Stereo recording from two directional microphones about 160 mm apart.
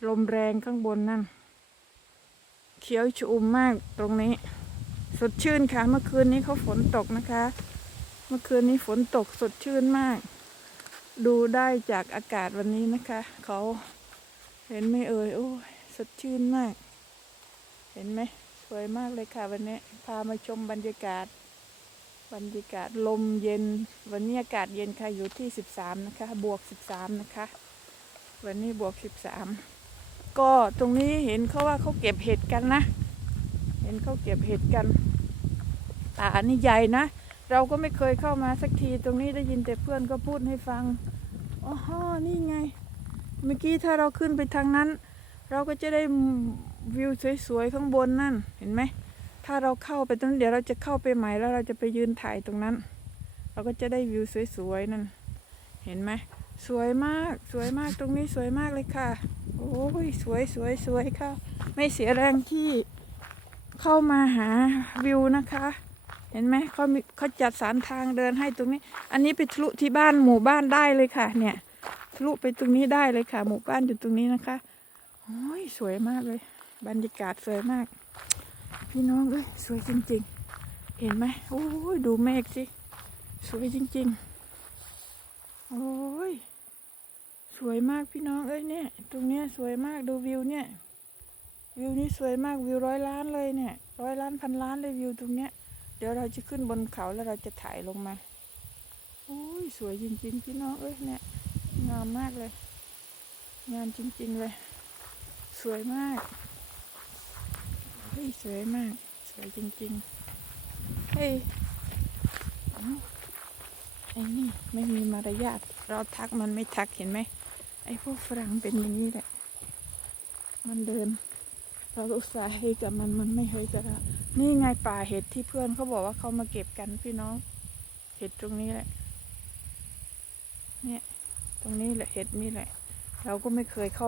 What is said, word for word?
ลมแรงข้างบนนั่นเขียวชุ่มมากตรงนี้สดชื่นค่ะเมื่อคืนนี้เขาฝนตกนะคะเมื่อคืนนี้ฝนตกสดชื่นมากดูได้จากอากาศวันนี้นะคะเขาเห็นไหมเอ่ยโอ้ยสดชื่นมากเห็นไหมสวยมากเลยค่ะวันนี้พามาชมบรรยากาศบรรยากาศลมเย็นวันนี้อากาศเย็นค่ะอยู่ที่สิบสามนะคะบวกสิบสามนะคะวันนี้บวกสิบสามก็ตรงนี้เห็นเขาว่าเขาเก็บเห็ดกันนะเห็นเขาเก็บเห็ดกันป่านี่ใหญ่นะเราก็ไม่เคยเข้ามาสักทีตรงนี้ได้ยินแต่เพื่อนก็พูดให้ฟังอ๋อนี่ไงเมื่อกี้ถ้าเราขึ้นไปทางนั้นเราก็จะได้วิวสวยๆข้างบนนั่นเห็นไหมถ้าเราเข้าไปตรงนั้นเดี๋ยวเราจะเข้าไปใหม่แล้วเราจะไปยืนถ่ายตรงนั้นเราก็จะได้วิวสวยๆนั่นเห็นไหมสวยมากสวยมากตรงนี้สวยมากเลยค่ะโอ้ยสวยสวยสวยค่ะไม่เสียแรงที่เข้ามาหาวิวนะคะเห็นไหมเขามีเขาจัดสรรทางเดินให้ตรงนี้อันนี้ไปทะลุที่บ้านหมู่บ้านได้เลยค่ะเนี่ยทะลุไปตรงนี้ได้เลยค่ะหมู่บ้านอยู่ตรงนี้นะคะโอ้ยสวยมากเลยบรรยากาศสวยมากพี่น้องเอ้ยสวยจริงๆเห็นไหมโอ้ยดูเมฆสิสวยจริงๆโอ้ยสวยมากพี่น้องเอ้ยเนี่ยตรงเนี้ยสวยมากดูวิวเนี่ยวิวนี้สวยมากวิวร้อยล้านเลยเนี่ยร้อยล้านพันล้านเลยวิวตรงเนี้ยเดี๋ยวเราจะขึ้นบนเขาแล้วเราจะถ่ายลงมาโอ้ยสวยจริงๆพี่น้องเอ้ยเนี่ยงามมากเลยงามจริงๆเลยสวยมากเฮ้ยสวยมากสวยจริงๆเฮ้ยไอ้นี่ไม่มีมารยาทเราทักมันไม่ทักเห็นไหมไอ้พวกฝรั่งเป็นอย่างนี้แหละมันเดินเราอุตส่าห์ให้กับมันมันไม่เฮ้ยกับเรานี่ไงป่าเห็ดที่เพื่อนเขาบอกว่าเขามาเก็บกันพี่น้องเห็ดตรงนี้แหละเนี่ยตรงนี้แหละเห็ดนี่แหละเราก็ไม่เคยเข้า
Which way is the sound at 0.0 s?
10° left (ahead or behind).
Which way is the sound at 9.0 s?
5° right (ahead or behind).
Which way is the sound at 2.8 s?
Centre (ahead or behind).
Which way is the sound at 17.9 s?
5° left (ahead or behind).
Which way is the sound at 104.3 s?
5° left (ahead or behind).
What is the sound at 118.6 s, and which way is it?
Speech, 25° left (ahead or behind).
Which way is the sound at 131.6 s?
10° left (ahead or behind).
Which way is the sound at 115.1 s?
30° right (ahead or behind).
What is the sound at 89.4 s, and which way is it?
Speech, 10° right (ahead or behind).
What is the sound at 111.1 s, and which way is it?
Speech, 20° right (ahead or behind).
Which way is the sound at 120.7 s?
25° left (ahead or behind).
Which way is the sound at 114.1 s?
10° left (ahead or behind).